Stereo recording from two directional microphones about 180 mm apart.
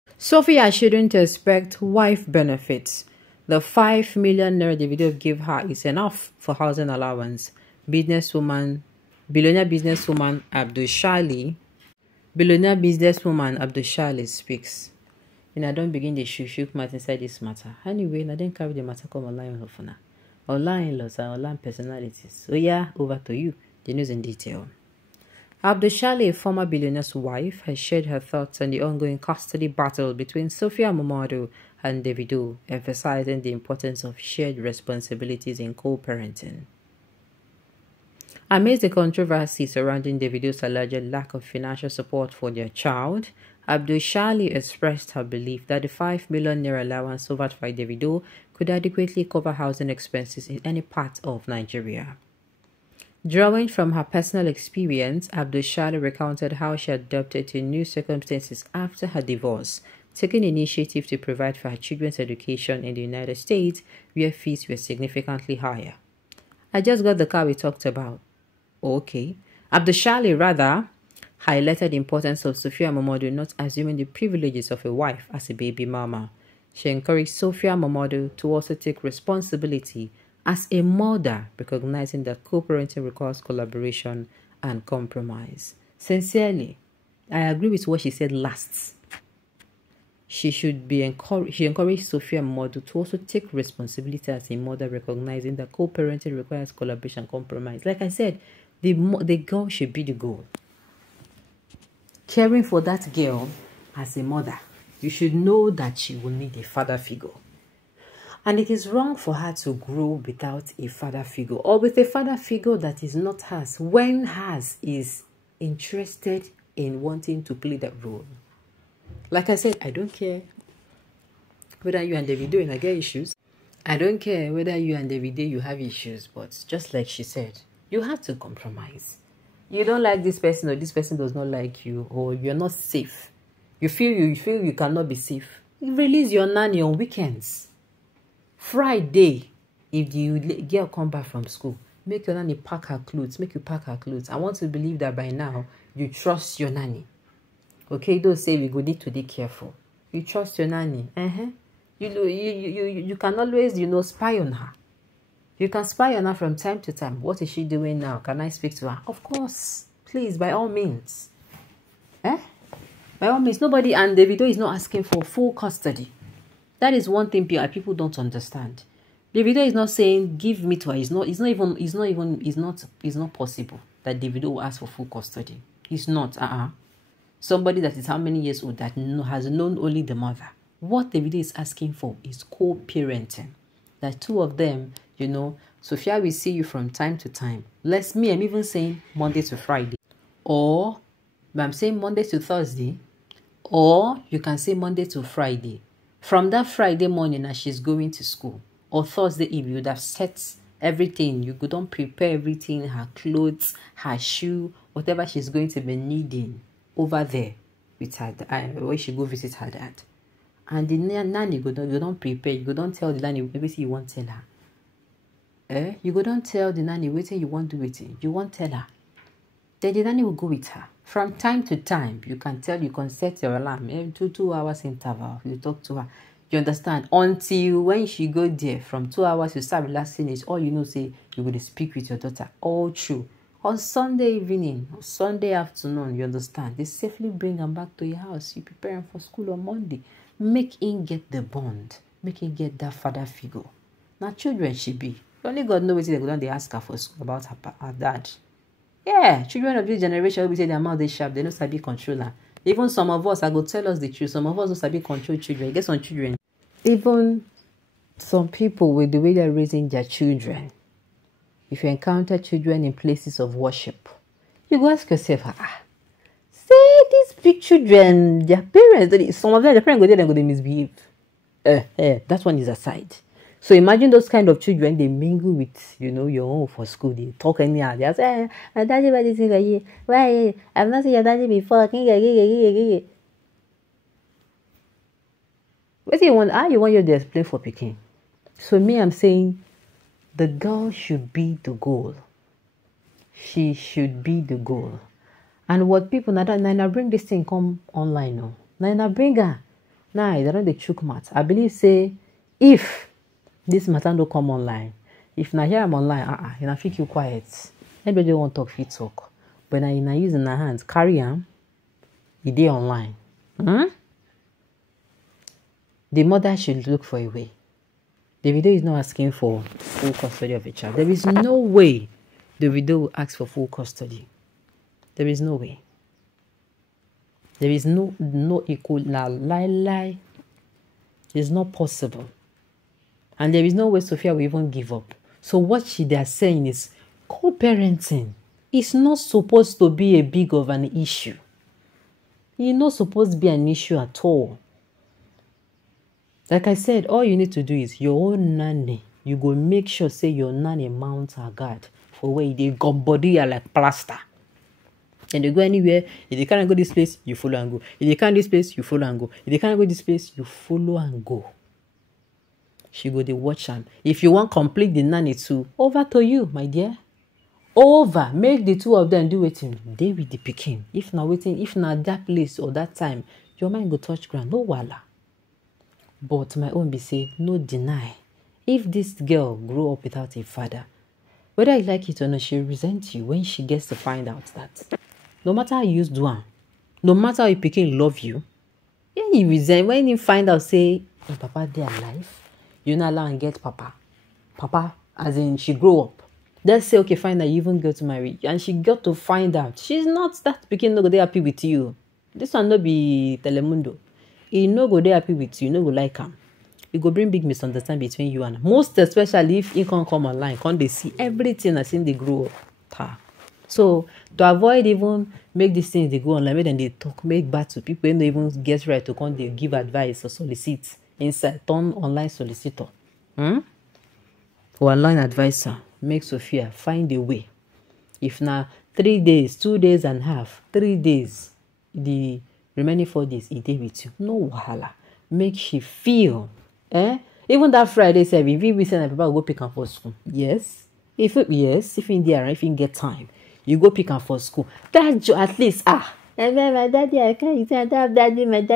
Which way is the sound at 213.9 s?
15° left (ahead or behind).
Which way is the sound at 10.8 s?
15° left (ahead or behind).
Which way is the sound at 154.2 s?
15° left (ahead or behind).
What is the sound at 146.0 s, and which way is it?
Speech, 15° right (ahead or behind).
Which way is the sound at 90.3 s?
10° left (ahead or behind).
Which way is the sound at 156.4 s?
Centre (ahead or behind).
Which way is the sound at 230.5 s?
10° right (ahead or behind).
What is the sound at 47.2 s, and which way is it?
Speech, 10° left (ahead or behind).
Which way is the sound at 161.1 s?
20° left (ahead or behind).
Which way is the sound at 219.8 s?
Centre (ahead or behind).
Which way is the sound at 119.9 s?
10° left (ahead or behind).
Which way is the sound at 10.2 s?
35° left (ahead or behind).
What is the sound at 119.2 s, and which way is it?
A woman's voice, 20° left (ahead or behind).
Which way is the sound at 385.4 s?
Centre (ahead or behind).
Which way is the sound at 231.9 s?
10° left (ahead or behind).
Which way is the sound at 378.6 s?
Centre (ahead or behind).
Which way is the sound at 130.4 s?
10° left (ahead or behind).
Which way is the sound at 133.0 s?
15° left (ahead or behind).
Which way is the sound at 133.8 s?
Centre (ahead or behind).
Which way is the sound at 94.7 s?
10° left (ahead or behind).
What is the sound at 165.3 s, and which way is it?
Speech, 5° left (ahead or behind).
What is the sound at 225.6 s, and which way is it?
Speech, 20° left (ahead or behind).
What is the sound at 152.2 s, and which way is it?
Speech, 5° right (ahead or behind).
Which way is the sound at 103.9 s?
10° left (ahead or behind).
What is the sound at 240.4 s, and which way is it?
Speech, centre (ahead or behind).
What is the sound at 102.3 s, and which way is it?
Speech, 15° left (ahead or behind).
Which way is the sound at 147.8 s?
10° right (ahead or behind).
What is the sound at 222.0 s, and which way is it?
Speech, 15° left (ahead or behind).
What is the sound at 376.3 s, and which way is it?
Speech, 5° left (ahead or behind).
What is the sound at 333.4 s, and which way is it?
Speech, centre (ahead or behind).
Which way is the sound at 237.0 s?
15° right (ahead or behind).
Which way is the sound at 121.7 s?
5° left (ahead or behind).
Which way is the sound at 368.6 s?
Centre (ahead or behind).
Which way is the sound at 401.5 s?
Centre (ahead or behind).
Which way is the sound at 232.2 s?
5° right (ahead or behind).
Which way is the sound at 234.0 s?
15° left (ahead or behind).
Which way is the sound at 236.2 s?
Centre (ahead or behind).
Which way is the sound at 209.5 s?
15° left (ahead or behind).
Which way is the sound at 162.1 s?
15° left (ahead or behind).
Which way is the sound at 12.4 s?
35° left (ahead or behind).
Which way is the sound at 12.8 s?
15° left (ahead or behind).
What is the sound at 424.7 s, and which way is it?
Speech, 10° left (ahead or behind).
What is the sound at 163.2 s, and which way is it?
Speech, 15° left (ahead or behind).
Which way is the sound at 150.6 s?
15° left (ahead or behind).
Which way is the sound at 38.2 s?
15° left (ahead or behind).